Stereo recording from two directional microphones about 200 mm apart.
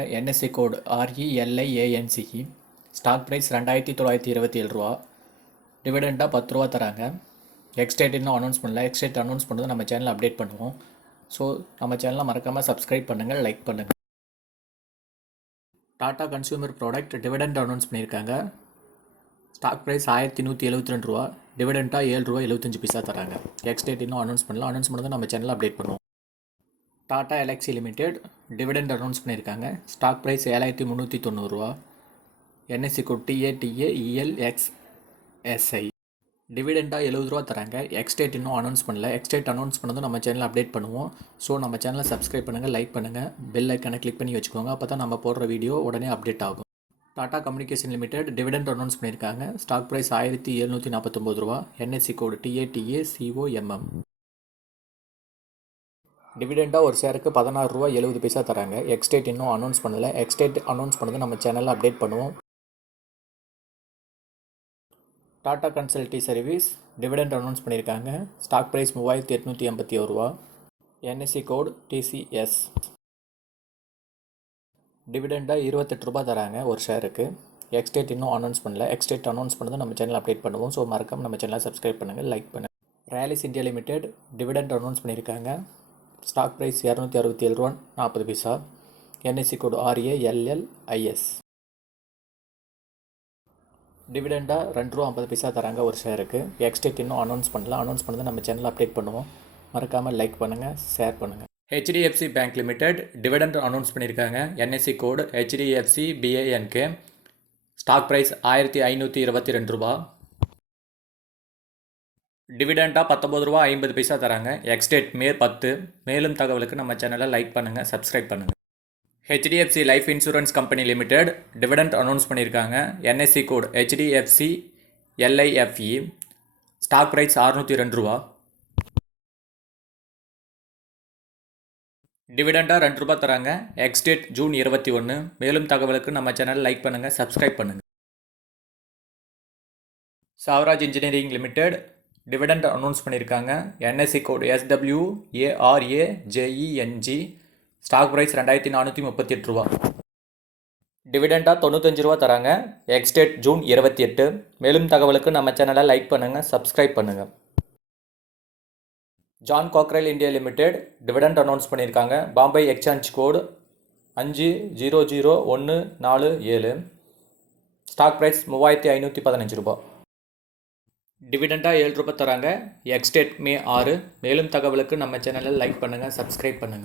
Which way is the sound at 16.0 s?
20° right (ahead or behind).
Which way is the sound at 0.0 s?
25° right (ahead or behind).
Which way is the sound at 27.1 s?
20° right (ahead or behind).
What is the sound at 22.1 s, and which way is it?
Speech, 15° right (ahead or behind).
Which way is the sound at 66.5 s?
10° right (ahead or behind).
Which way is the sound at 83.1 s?
10° right (ahead or behind).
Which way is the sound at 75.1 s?
35° right (ahead or behind).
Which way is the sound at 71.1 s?
35° right (ahead or behind).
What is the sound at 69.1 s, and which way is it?
Speech, 40° right (ahead or behind).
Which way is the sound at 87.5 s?
10° right (ahead or behind).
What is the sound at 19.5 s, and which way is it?
Speech, 15° right (ahead or behind).